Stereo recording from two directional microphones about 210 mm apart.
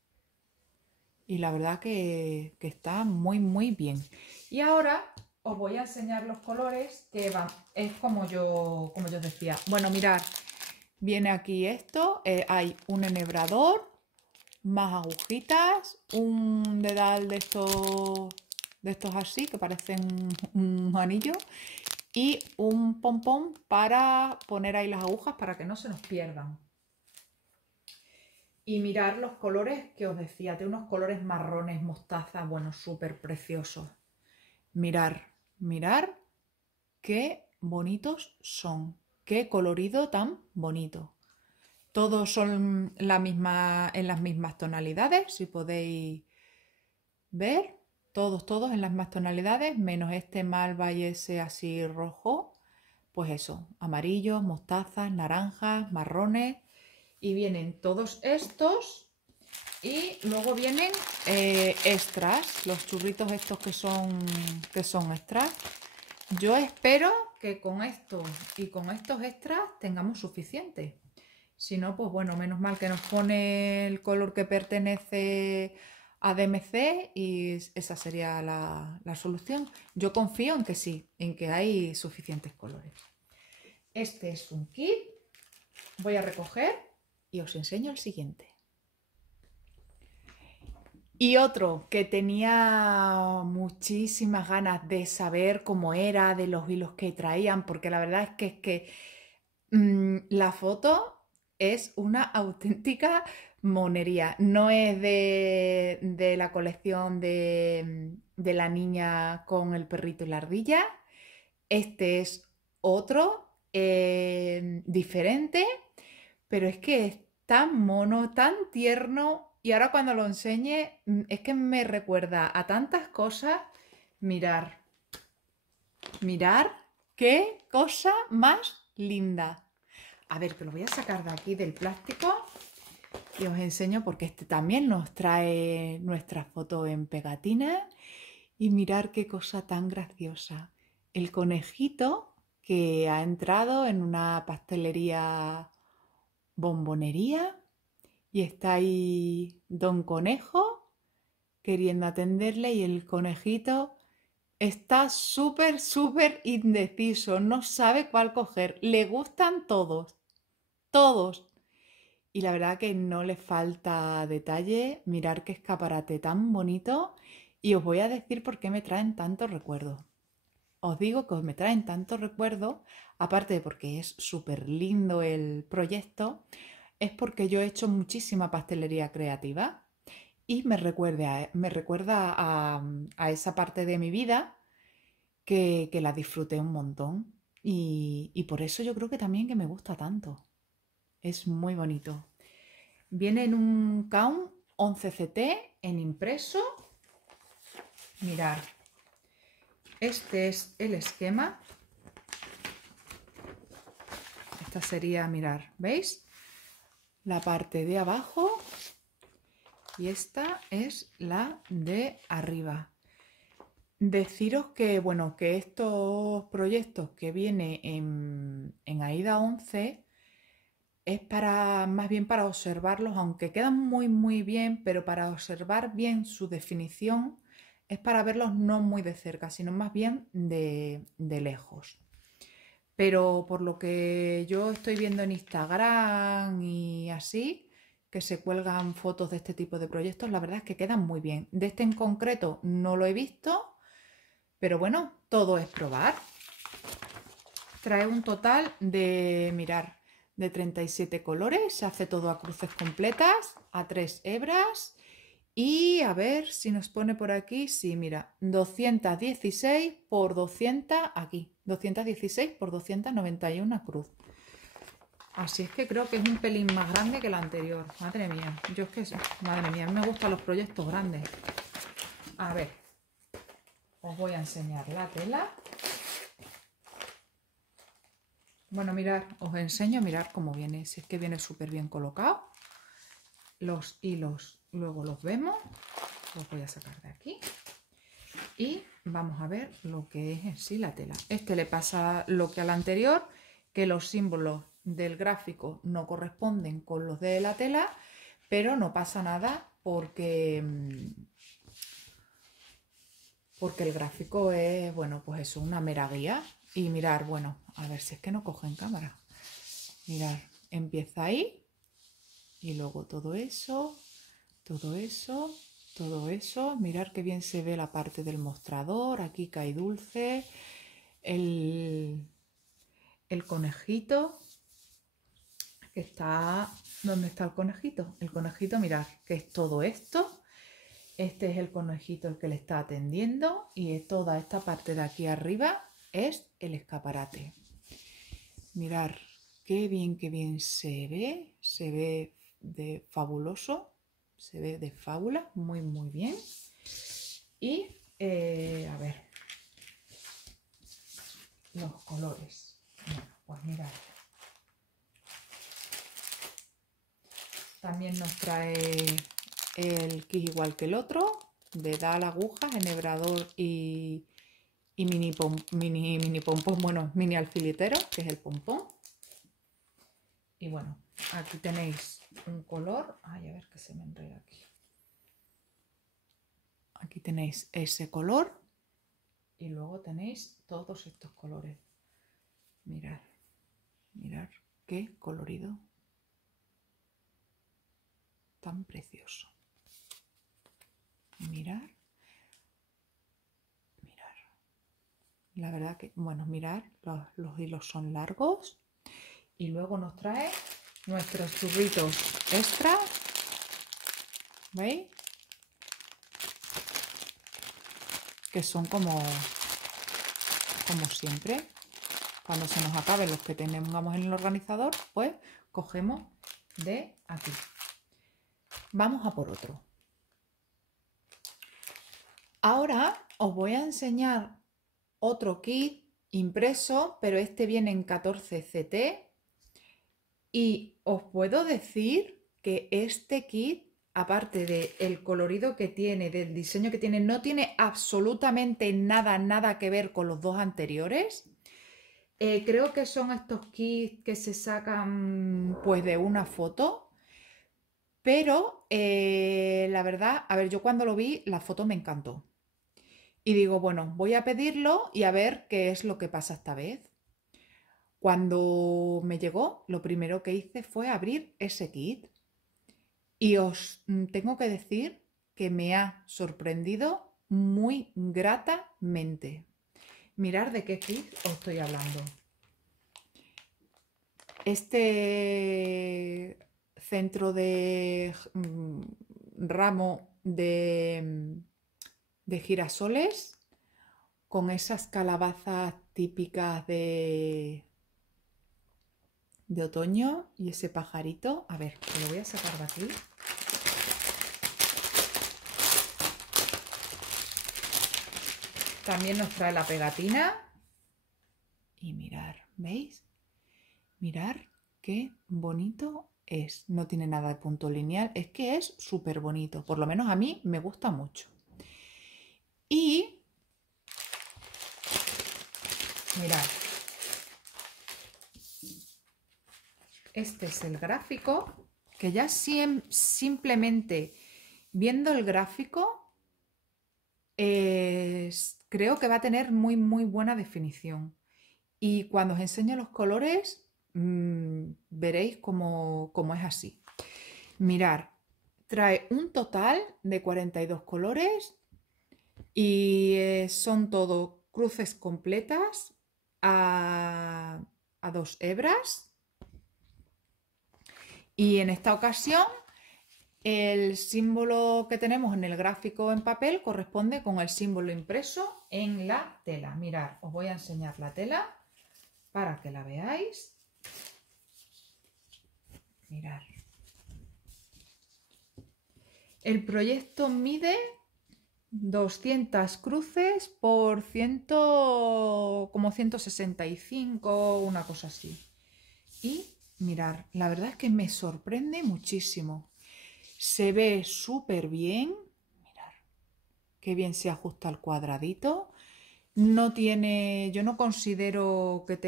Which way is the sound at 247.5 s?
45° right (ahead or behind).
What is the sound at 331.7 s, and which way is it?
Speech, 50° right (ahead or behind).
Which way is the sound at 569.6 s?
50° right (ahead or behind).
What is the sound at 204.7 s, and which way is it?
Speech, 45° right (ahead or behind).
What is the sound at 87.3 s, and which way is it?
Speech, 40° right (ahead or behind).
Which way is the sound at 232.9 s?
45° right (ahead or behind).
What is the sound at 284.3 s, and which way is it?
Speech, 50° right (ahead or behind).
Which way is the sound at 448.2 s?
40° right (ahead or behind).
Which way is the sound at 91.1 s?
35° right (ahead or behind).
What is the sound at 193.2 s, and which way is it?
Speech, 45° right (ahead or behind).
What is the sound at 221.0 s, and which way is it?
Speech, 40° right (ahead or behind).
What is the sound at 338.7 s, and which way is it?
Speech, 35° right (ahead or behind).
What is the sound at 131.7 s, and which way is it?
Speech, 30° right (ahead or behind).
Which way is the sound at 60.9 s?
15° right (ahead or behind).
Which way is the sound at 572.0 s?
50° right (ahead or behind).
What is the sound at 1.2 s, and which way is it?
Speech, 35° right (ahead or behind).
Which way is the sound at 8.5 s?
50° right (ahead or behind).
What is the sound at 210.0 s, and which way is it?
Speech, 45° right (ahead or behind).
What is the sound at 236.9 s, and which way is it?
Speech, 40° right (ahead or behind).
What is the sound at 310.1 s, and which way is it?
Speech, 35° right (ahead or behind).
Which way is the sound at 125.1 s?
25° right (ahead or behind).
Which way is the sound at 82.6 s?
55° right (ahead or behind).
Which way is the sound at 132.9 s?
40° right (ahead or behind).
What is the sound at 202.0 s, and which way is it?
Crumpling, 40° right (ahead or behind).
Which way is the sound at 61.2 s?
40° right (ahead or behind).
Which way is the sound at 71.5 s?
50° right (ahead or behind).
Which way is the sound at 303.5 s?
35° right (ahead or behind).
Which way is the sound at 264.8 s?
40° right (ahead or behind).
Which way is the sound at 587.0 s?
35° right (ahead or behind).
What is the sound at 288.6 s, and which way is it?
Speech, 50° right (ahead or behind).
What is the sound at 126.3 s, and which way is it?
Speech, 45° right (ahead or behind).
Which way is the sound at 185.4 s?
35° right (ahead or behind).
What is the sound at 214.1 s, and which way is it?
Speech, 40° right (ahead or behind).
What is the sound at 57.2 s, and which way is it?
Speech, 50° right (ahead or behind).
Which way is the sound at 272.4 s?
45° right (ahead or behind).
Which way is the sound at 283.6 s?
50° right (ahead or behind).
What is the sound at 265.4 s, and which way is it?
Speech, 45° right (ahead or behind).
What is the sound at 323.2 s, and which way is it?
Speech, 50° right (ahead or behind).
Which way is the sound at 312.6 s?
35° right (ahead or behind).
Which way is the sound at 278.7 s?
50° right (ahead or behind).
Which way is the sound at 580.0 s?
45° right (ahead or behind).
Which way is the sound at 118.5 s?
45° right (ahead or behind).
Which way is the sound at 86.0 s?
50° right (ahead or behind).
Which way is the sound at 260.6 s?
35° right (ahead or behind).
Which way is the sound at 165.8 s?
35° right (ahead or behind).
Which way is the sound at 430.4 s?
45° right (ahead or behind).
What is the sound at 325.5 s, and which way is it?
Speech, 50° right (ahead or behind).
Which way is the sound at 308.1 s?
35° right (ahead or behind).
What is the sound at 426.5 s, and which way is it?
A woman's voice, 40° right (ahead or behind).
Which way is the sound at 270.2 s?
45° right (ahead or behind).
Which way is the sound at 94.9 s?
35° right (ahead or behind).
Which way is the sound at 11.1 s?
40° right (ahead or behind).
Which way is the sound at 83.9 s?
50° right (ahead or behind).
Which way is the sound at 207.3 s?
35° right (ahead or behind).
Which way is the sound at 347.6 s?
50° right (ahead or behind).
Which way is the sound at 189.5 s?
30° right (ahead or behind).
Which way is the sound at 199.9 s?
45° right (ahead or behind).